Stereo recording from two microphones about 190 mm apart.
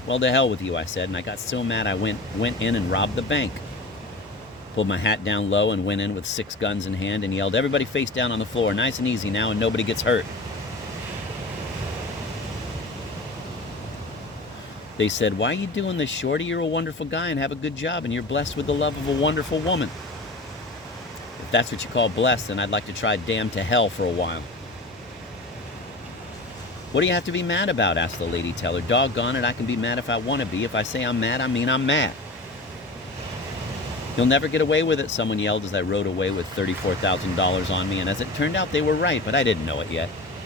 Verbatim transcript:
Well, to hell with you, I said, and I got so mad I went went in and robbed the bank. Pulled my hat down low and went in with six guns in hand and yelled, "Everybody face down on the floor, nice and easy now, and nobody gets hurt." They said, "Why are you doing this, Shorty? You're a wonderful guy and have a good job, and you're blessed with the love of a wonderful woman." If that's what you call blessed, then I'd like to try damn to hell for a while. "What do you have to be mad about?" asked the lady teller. "Doggone it, I can be mad if I want to be. If I say I'm mad, I mean I'm mad." "You'll never get away with it," someone yelled as I rode away with thirty-four thousand dollars on me, and as it turned out, they were right, but I didn't know it yet.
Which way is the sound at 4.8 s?
70° left (ahead or behind).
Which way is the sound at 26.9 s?
75° left (ahead or behind).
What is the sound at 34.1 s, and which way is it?
Speech, 75° left (ahead or behind).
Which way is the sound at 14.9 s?
75° left (ahead or behind).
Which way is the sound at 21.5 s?
75° left (ahead or behind).